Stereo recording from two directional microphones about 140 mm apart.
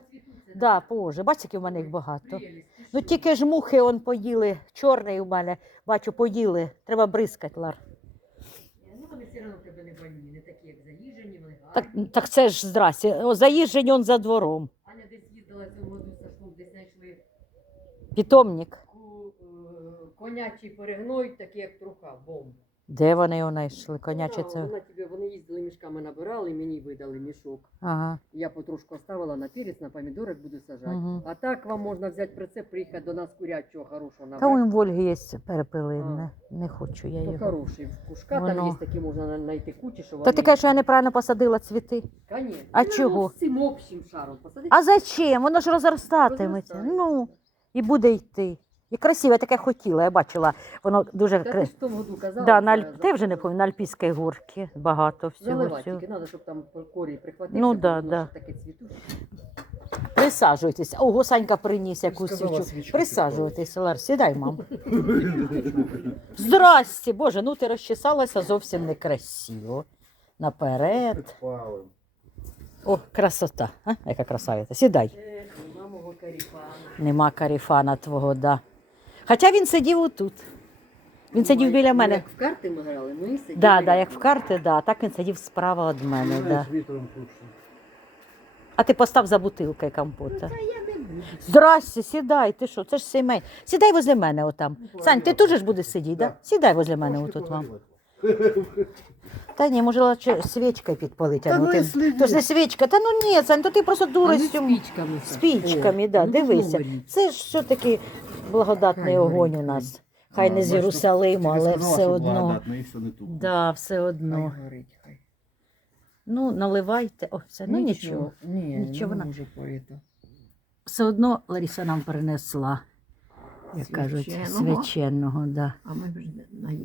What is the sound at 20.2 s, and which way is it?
Speech, 55° left (ahead or behind).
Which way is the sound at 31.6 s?
Centre (ahead or behind).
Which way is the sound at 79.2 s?
45° left (ahead or behind).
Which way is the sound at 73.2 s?
50° left (ahead or behind).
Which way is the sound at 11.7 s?
30° left (ahead or behind).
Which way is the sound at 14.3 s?
45° left (ahead or behind).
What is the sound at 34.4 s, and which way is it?
A woman's voice, 15° left (ahead or behind).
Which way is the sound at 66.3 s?
25° left (ahead or behind).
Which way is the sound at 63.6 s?
25° left (ahead or behind).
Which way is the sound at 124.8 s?
20° left (ahead or behind).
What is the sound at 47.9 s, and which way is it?
A woman's voice, 25° left (ahead or behind).